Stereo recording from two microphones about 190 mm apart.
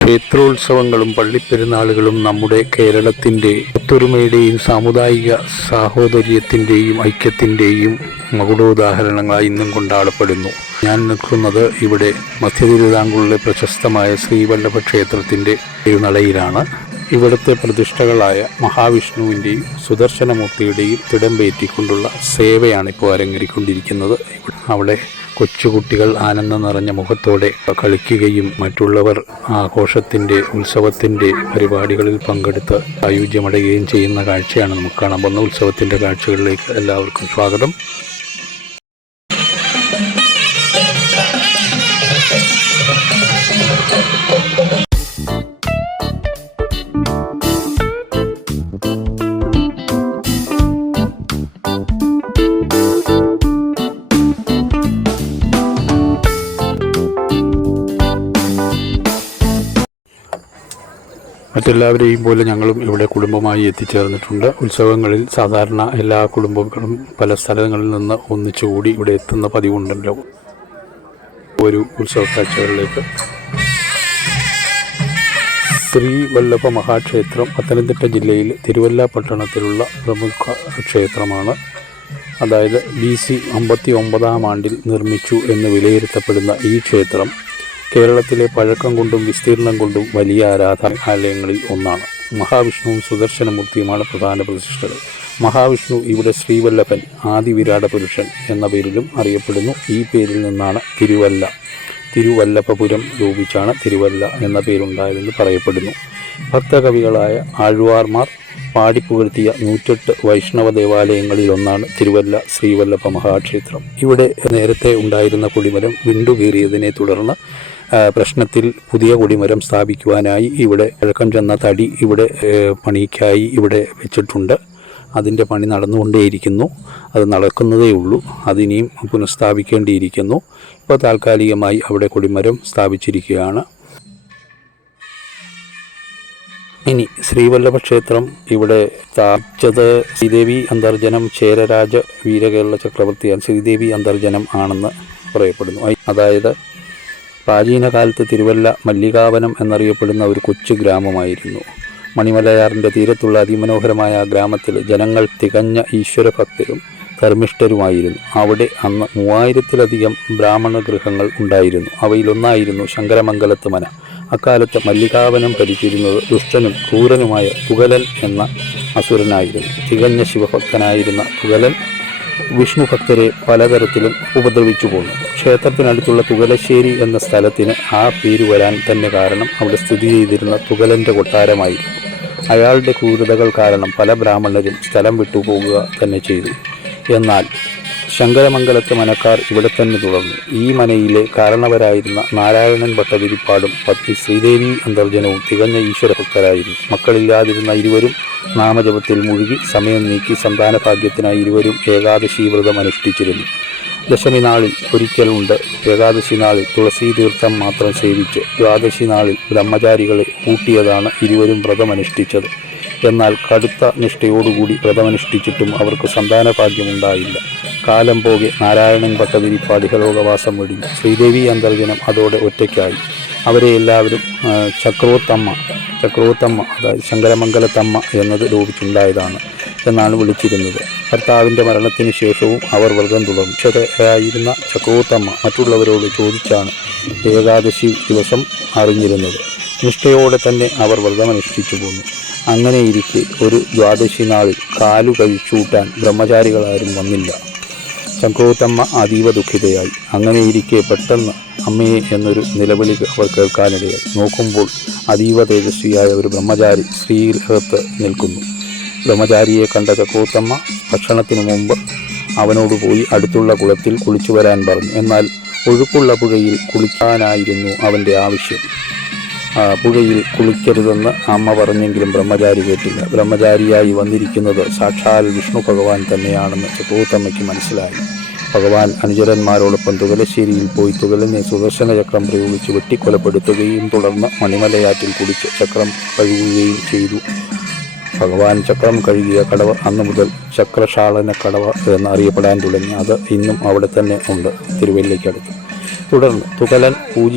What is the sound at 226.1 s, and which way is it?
Speech, 55° left (ahead or behind).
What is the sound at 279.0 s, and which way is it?
Speech, 30° left (ahead or behind).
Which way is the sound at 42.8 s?
15° right (ahead or behind).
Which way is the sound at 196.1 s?
65° left (ahead or behind).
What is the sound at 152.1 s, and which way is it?
Speech, 30° left (ahead or behind).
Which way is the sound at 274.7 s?
30° left (ahead or behind).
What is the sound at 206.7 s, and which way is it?
Speech, 55° left (ahead or behind).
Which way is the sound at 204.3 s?
30° left (ahead or behind).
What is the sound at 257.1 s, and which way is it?
Speech, 35° left (ahead or behind).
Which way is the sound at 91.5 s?
25° left (ahead or behind).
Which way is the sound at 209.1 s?
50° left (ahead or behind).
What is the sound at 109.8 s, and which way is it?
Speech, 30° left (ahead or behind).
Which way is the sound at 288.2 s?
30° left (ahead or behind).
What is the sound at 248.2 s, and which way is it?
Speech, 35° left (ahead or behind).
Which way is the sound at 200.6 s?
30° left (ahead or behind).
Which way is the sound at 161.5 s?
35° left (ahead or behind).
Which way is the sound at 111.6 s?
50° left (ahead or behind).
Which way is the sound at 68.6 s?
30° left (ahead or behind).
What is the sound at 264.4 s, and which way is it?
Speech, 45° left (ahead or behind).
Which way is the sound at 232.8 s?
15° left (ahead or behind).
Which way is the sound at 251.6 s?
40° left (ahead or behind).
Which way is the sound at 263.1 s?
30° left (ahead or behind).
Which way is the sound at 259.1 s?
25° left (ahead or behind).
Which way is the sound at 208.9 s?
30° left (ahead or behind).